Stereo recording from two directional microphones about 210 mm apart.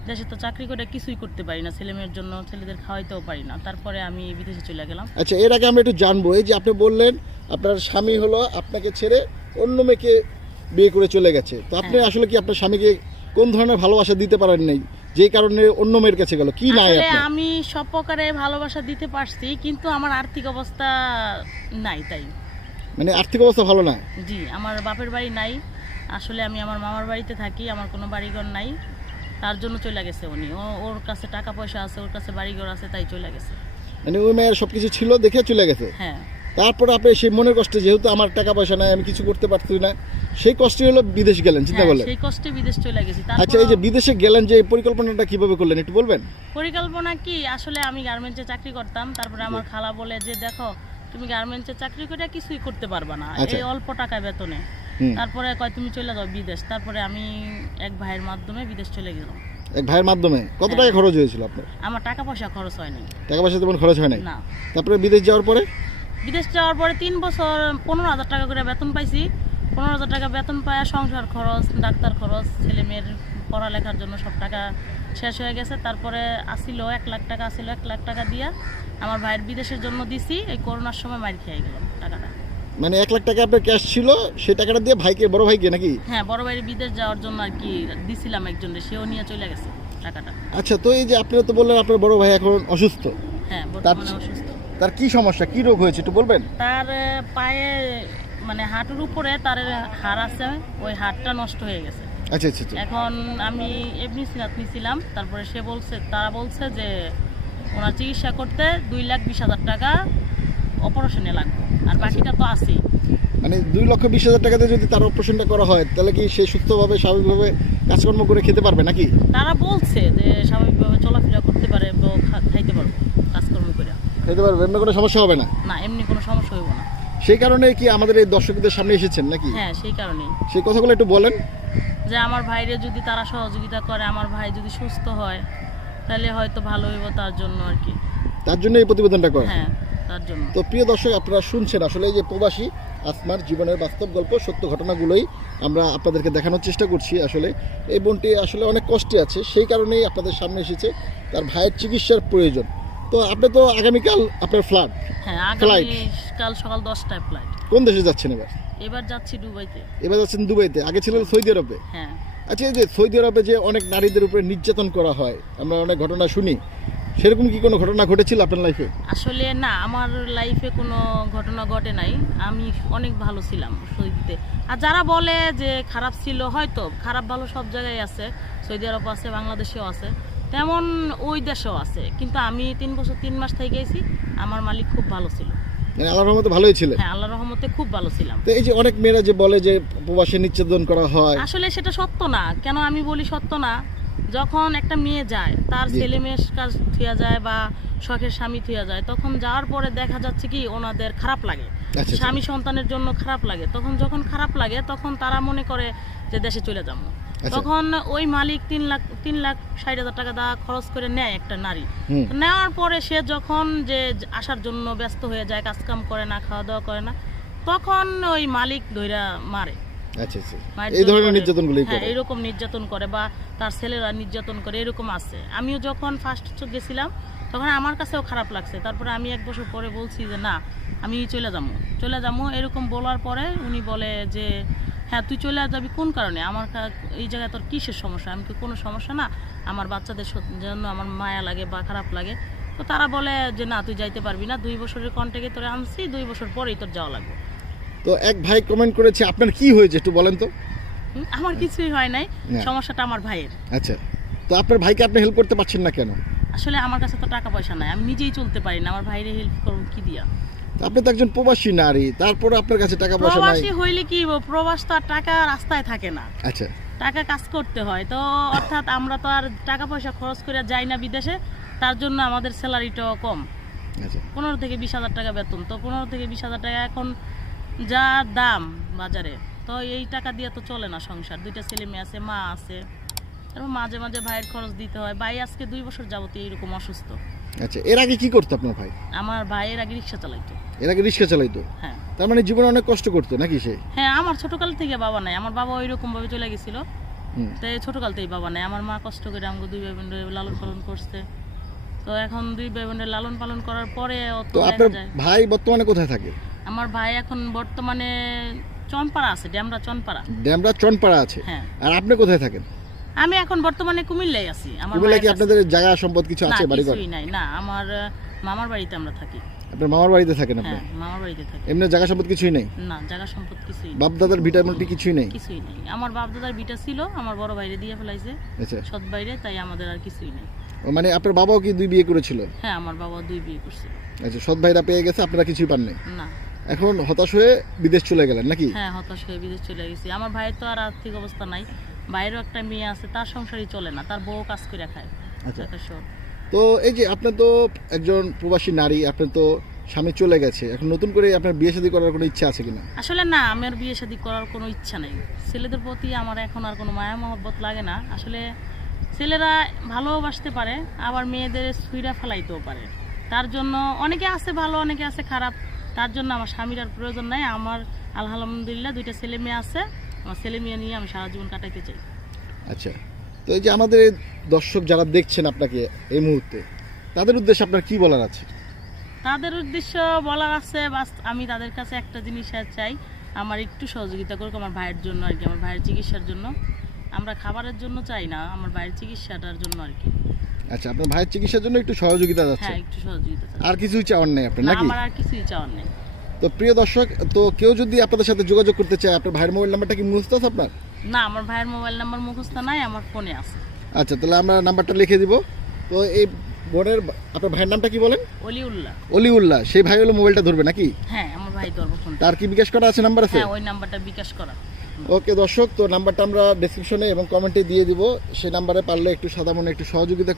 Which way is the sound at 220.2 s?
35° right (ahead or behind).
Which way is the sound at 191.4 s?
Centre (ahead or behind).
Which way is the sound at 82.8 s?
35° right (ahead or behind).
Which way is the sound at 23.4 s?
35° right (ahead or behind).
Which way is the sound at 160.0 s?
40° right (ahead or behind).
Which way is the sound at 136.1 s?
Centre (ahead or behind).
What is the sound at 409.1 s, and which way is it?
Speech, 50° right (ahead or behind).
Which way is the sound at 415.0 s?
40° right (ahead or behind).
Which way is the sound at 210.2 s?
Centre (ahead or behind).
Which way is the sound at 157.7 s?
35° right (ahead or behind).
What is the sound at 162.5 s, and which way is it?
Speech, 35° right (ahead or behind).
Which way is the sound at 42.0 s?
Centre (ahead or behind).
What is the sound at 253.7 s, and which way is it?
Speech, 45° right (ahead or behind).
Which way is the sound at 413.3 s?
Centre (ahead or behind).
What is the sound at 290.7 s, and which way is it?
Speech, 40° right (ahead or behind).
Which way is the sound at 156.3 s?
Centre (ahead or behind).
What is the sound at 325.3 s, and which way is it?
Speech, centre (ahead or behind).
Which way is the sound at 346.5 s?
45° right (ahead or behind).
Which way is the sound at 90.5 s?
35° right (ahead or behind).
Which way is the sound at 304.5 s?
45° right (ahead or behind).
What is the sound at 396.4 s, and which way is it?
Speech, 50° right (ahead or behind).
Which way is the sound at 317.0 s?
Centre (ahead or behind).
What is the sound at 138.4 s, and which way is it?
Speech, 35° right (ahead or behind).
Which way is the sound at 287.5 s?
40° right (ahead or behind).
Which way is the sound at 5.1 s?
30° right (ahead or behind).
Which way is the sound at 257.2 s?
Centre (ahead or behind).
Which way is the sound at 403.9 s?
50° right (ahead or behind).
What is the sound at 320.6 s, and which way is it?
Speech, centre (ahead or behind).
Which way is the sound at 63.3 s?
35° right (ahead or behind).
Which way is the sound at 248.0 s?
35° right (ahead or behind).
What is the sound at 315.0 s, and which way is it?
Speech, 40° right (ahead or behind).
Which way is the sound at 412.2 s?
45° right (ahead or behind).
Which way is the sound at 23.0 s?
35° right (ahead or behind).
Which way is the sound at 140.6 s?
35° right (ahead or behind).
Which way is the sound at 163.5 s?
40° right (ahead or behind).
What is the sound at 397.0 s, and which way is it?
Speech, 55° right (ahead or behind).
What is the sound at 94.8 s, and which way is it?
Speech, 45° right (ahead or behind).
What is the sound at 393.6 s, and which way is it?
Speech, 50° right (ahead or behind).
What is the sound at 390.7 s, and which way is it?
Speech, 50° right (ahead or behind).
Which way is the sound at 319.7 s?
45° right (ahead or behind).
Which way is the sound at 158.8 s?
Centre (ahead or behind).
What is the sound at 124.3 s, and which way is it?
Speech, 25° right (ahead or behind).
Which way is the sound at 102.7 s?
5° right (ahead or behind).